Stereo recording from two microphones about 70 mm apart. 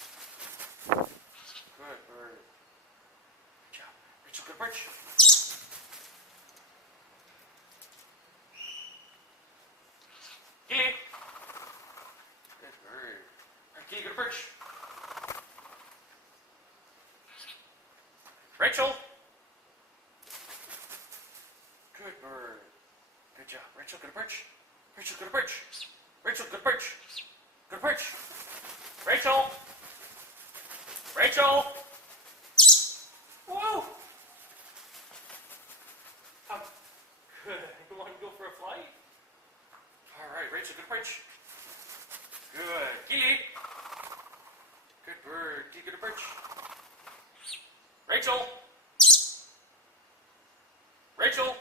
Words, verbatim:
Good bird. Good job. Rachel, good perch. Kiki. Good bird. Kiki, good perch. Rachel. Good bird. Good job. Rachel, good perch. Rachel, good perch. Rachel, good perch. Good perch. Rachel. Rachel. Whoa. Oh, good. You want to go for a flight? All right, Rachel, good perch. Good. Kiki. Good bird. Kiki, good perch. Rachel. Rachel.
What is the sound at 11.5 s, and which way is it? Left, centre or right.
Train, left.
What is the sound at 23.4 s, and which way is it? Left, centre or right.
Speech, right.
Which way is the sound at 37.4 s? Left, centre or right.
Centre.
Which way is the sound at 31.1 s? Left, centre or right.
Right.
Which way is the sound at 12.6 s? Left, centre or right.
Left.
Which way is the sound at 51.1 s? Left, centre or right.
Right.